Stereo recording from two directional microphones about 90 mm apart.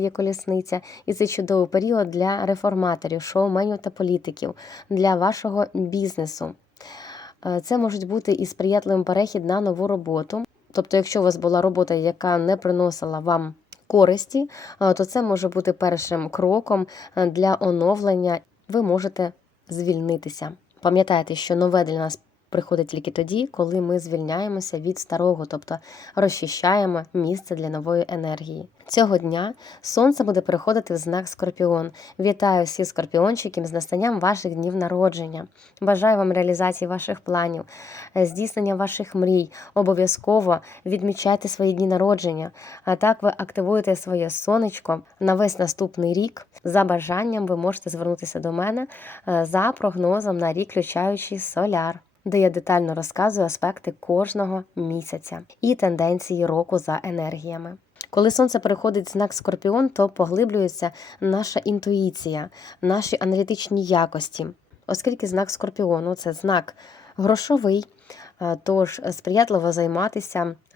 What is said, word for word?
є колісниця, і це чудовий період для реформаторів, шоуменів та політиків, для вашого бізнесу. Це можуть бути і сприятливий перехід на нову роботу. Тобто, якщо у вас була робота, яка не приносила вам користі, то це може бути першим кроком для оновлення. Ви можете звільнитися. Пам'ятайте, що нове для нас приходить тільки тоді, коли ми звільняємося від старого, тобто розчищаємо місце для нової енергії. Цього дня Сонце буде переходити в знак Скорпіон. Вітаю всіх скорпіончиків з настанням ваших днів народження. Бажаю вам реалізації ваших планів, здійснення ваших мрій. Обов'язково відмічайте свої дні народження. А так ви активуєте своє сонечко на весь наступний рік. За бажанням ви можете звернутися до мене за прогнозом на рік, включаючи соляр, де я детально розказую аспекти кожного місяця і тенденції року за енергіями. Коли Сонце переходить в знак Скорпіон, то поглиблюється наша інтуїція, наші аналітичні якості. Оскільки знак Скорпіону – це знак грошовий, тож сприятливо займатися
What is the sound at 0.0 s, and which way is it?
A woman's voice, 40° left (ahead or behind).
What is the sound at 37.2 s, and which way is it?
A woman's voice, 40° left (ahead or behind).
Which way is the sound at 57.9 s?
45° left (ahead or behind).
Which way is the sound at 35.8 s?
25° left (ahead or behind).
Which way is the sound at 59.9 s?
30° left (ahead or behind).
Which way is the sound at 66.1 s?
50° left (ahead or behind).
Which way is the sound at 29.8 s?
40° left (ahead or behind).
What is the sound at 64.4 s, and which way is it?
Speech, 35° left (ahead or behind).